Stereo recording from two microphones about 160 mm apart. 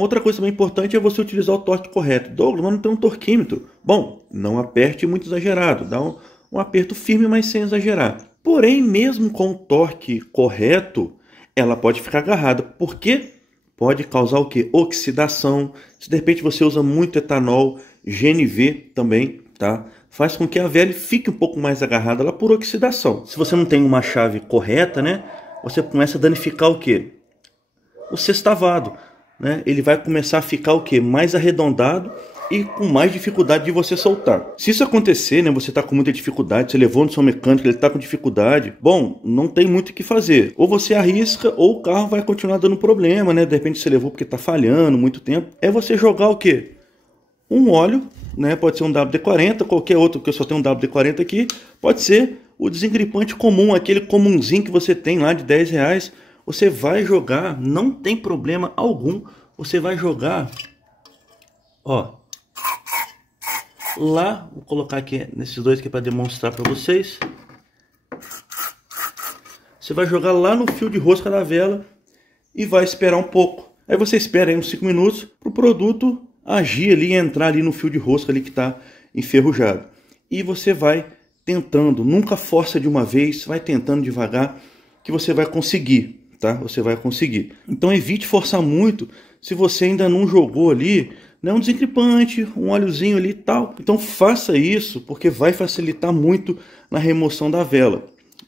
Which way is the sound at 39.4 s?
10° left (ahead or behind).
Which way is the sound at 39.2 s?
10° left (ahead or behind).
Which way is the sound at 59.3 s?
Centre (ahead or behind).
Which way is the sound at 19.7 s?
5° left (ahead or behind).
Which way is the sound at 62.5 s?
15° right (ahead or behind).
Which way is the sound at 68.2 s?
15° right (ahead or behind).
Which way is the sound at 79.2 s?
5° left (ahead or behind).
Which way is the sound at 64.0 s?
Centre (ahead or behind).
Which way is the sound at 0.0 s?
5° left (ahead or behind).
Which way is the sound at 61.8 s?
Centre (ahead or behind).